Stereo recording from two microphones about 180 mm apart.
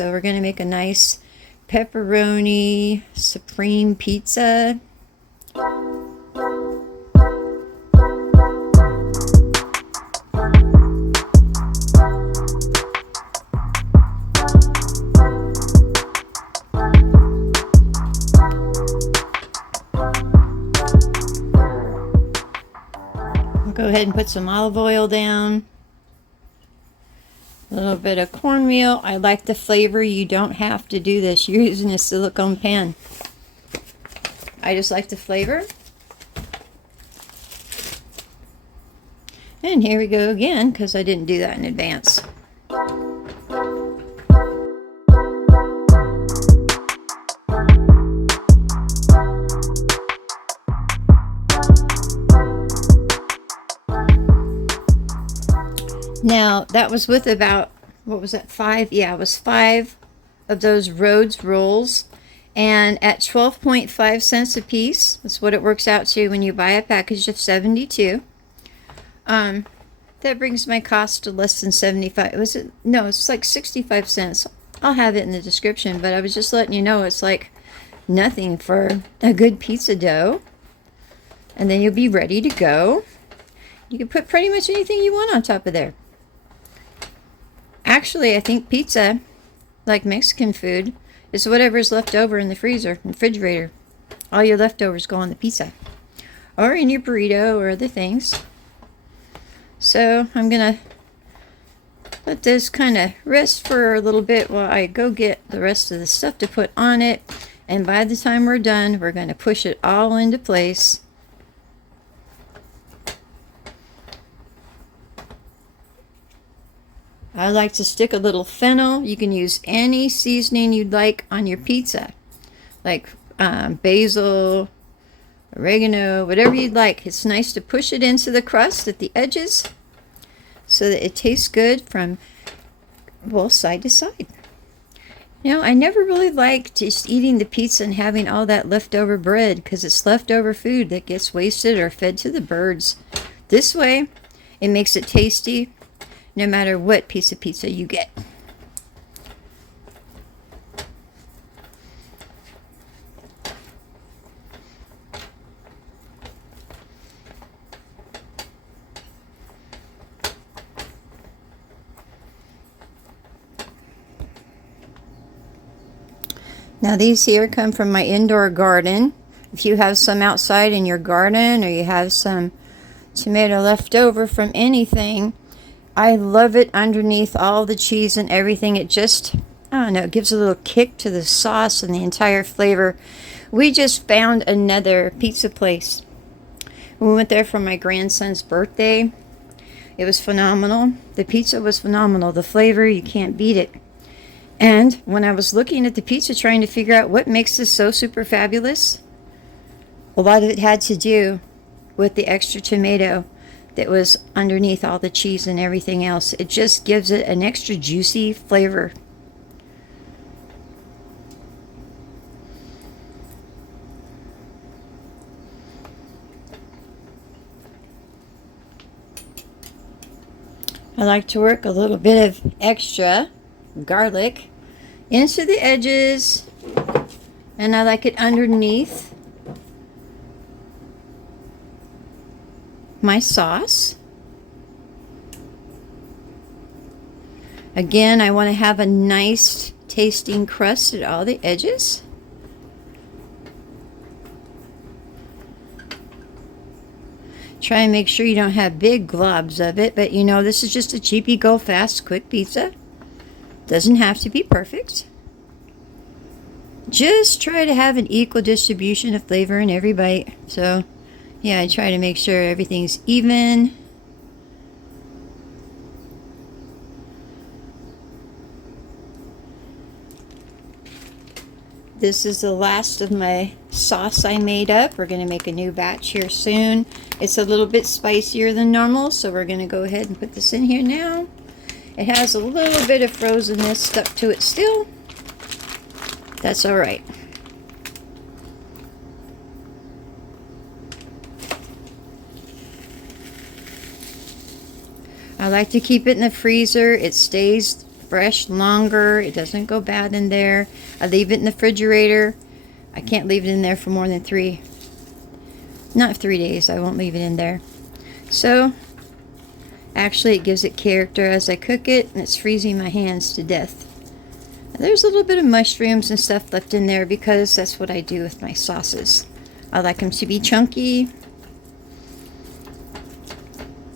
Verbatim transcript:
So we're going to make a nice pepperoni supreme pizza. I'll go ahead and put some olive oil down. A little bit of cornmeal. I like the flavor. You don't have to do this. You're using a silicone pan. I just like the flavor. And here we go again, because I didn't do that in advance. Now, that was with about, what was that, five? Yeah, it was five of those Rhodes rolls. And at twelve point five cents a piece, that's what it works out to when you buy a package of seventy-two. Um, that brings my cost to less than seventy-five. Was it? No, it's like sixty-five cents. I'll have it in the description, but I was just letting you know it's like nothing for a good pizza dough. And then you'll be ready to go. You can put pretty much anything you want on top of there. Actually, I think pizza, like Mexican food, is whatever's left over in the freezer, refrigerator. All your leftovers go on the pizza. Or in your burrito or other things. So, I'm going to let this kind of rest for a little bit while I go get the rest of the stuff to put on it. And by the time we're done, we're going to push it all into place. I like to stick a little fennel. You can use any seasoning you'd like on your pizza. Like um, basil, oregano, whatever you'd like. It's nice to push it into the crust at the edges so that it tastes good from both side to side. You know, I never really liked just eating the pizza and having all that leftover bread because it's leftover food that gets wasted or fed to the birds. This way, it makes it tasty no matter what piece of pizza you get. Now these here come from my indoor garden. If you have some outside in your garden, or you have some tomato left over from anything, I love it underneath all the cheese and everything. It just, I don't know, it gives a little kick to the sauce and the entire flavor. We just found another pizza place. We went there for my grandson's birthday. It was phenomenal. The pizza was phenomenal. The flavor, you can't beat it. And when I was looking at the pizza, trying to figure out what makes this so super fabulous, a lot of it had to do with the extra tomato that was underneath all the cheese and everything else. It just gives it an extra juicy flavor. I like to work a little bit of extra garlic into the edges, and I like it underneath my sauce. Again, I want to have a nice tasting crust at all the edges. Try and make sure you don't have big globs of it, but you know, this is just a cheapy, go fast, quick pizza. Doesn't have to be perfect. Just try to have an equal distribution of flavor in every bite. So yeah, I try to make sure everything's even. This is the last of my sauce I made up. We're going to make a new batch here soon. It's a little bit spicier than normal, so we're going to go ahead and put this in here now. It has a little bit of frozenness stuck to it still. That's all right. I like to keep it in the freezer. It stays fresh longer. It doesn't go bad in there. I leave it in the refrigerator. I can't leave it in there for more than three. Not three days. I won't leave it in there. So actually, it gives it character as I cook it, and it's freezing my hands to death. There's a little bit of mushrooms and stuff left in there because that's what I do with my sauces. I like them to be chunky.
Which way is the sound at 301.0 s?
55° left (ahead or behind).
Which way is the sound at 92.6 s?
65° left (ahead or behind).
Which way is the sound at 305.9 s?
55° left (ahead or behind).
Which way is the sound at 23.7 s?
40° left (ahead or behind).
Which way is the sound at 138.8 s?
60° left (ahead or behind).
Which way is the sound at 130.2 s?
50° left (ahead or behind).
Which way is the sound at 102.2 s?
65° left (ahead or behind).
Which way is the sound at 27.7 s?
35° left (ahead or behind).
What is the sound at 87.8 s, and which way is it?
Speech, 60° left (ahead or behind).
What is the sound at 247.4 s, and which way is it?
A woman's voice, 50° left (ahead or behind).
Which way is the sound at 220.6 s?
35° left (ahead or behind).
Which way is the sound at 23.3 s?
Centre (ahead or behind).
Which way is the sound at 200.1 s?
50° left (ahead or behind).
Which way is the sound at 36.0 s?
35° left (ahead or behind).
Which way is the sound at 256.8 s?
45° left (ahead or behind).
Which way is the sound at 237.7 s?
50° left (ahead or behind).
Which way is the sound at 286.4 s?
45° left (ahead or behind).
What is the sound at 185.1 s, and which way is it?
A woman's voice, 40° left (ahead or behind).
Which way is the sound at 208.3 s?
60° left (ahead or behind).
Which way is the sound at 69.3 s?
65° left (ahead or behind).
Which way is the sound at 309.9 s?
60° left (ahead or behind).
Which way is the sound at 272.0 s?
50° left (ahead or behind).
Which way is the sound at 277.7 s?
35° left (ahead or behind).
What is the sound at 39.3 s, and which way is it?
Speech, 35° left (ahead or behind).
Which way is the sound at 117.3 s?
40° left (ahead or behind).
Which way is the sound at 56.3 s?
30° left (ahead or behind).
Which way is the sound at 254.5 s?
50° left (ahead or behind).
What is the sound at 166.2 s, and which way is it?
A woman's voice, 25° right (ahead or behind).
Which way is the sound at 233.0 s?
50° left (ahead or behind).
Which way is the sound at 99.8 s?
65° left (ahead or behind).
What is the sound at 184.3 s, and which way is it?
Speech, 25° left (ahead or behind).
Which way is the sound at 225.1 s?
55° left (ahead or behind).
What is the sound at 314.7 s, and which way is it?
Speech, 60° left (ahead or behind).